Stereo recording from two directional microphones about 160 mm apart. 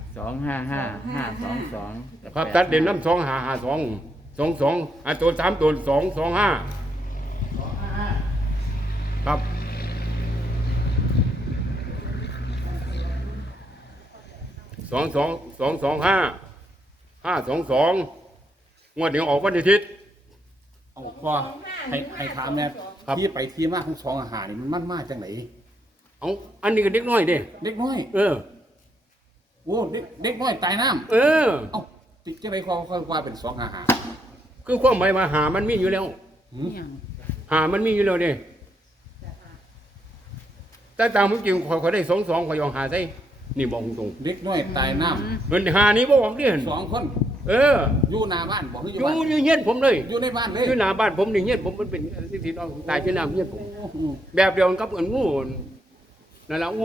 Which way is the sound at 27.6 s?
25° right (ahead or behind).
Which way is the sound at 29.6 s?
25° right (ahead or behind).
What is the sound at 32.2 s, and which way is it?
Speech, 25° right (ahead or behind).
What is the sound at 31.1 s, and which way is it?
A man's voice, 10° right (ahead or behind).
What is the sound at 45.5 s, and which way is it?
A man's voice, 10° right (ahead or behind).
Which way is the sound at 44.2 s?
25° right (ahead or behind).